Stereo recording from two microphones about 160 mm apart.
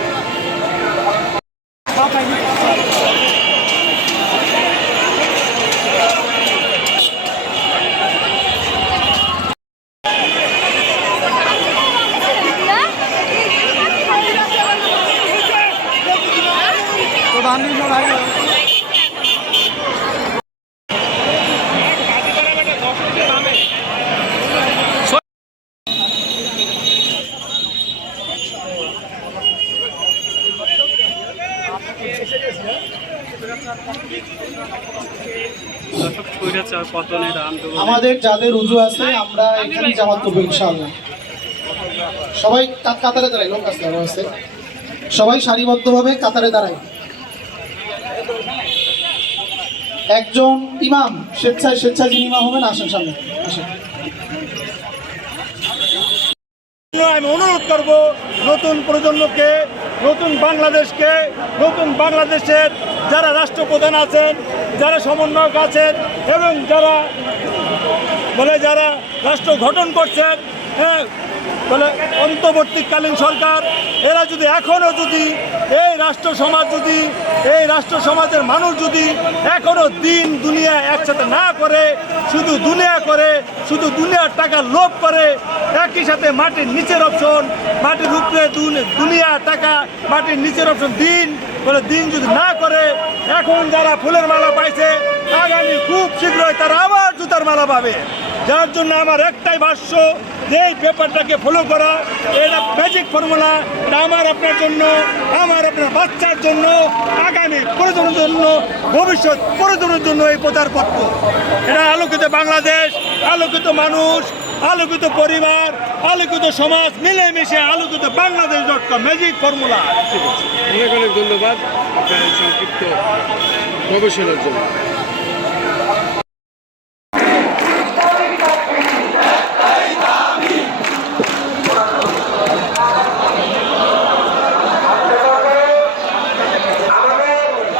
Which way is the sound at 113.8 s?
45° left (ahead or behind).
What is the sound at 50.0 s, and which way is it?
Speech, 30° right (ahead or behind).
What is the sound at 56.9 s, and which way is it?
Speech, 45° left (ahead or behind).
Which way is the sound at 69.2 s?
40° left (ahead or behind).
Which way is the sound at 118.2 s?
65° left (ahead or behind).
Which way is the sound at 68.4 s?
45° left (ahead or behind).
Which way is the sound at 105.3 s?
60° left (ahead or behind).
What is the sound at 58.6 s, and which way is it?
A man's voice, 30° left (ahead or behind).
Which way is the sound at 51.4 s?
35° right (ahead or behind).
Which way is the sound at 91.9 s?
30° left (ahead or behind).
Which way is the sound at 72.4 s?
35° left (ahead or behind).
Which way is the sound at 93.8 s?
25° left (ahead or behind).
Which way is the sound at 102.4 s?
35° left (ahead or behind).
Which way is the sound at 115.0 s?
50° left (ahead or behind).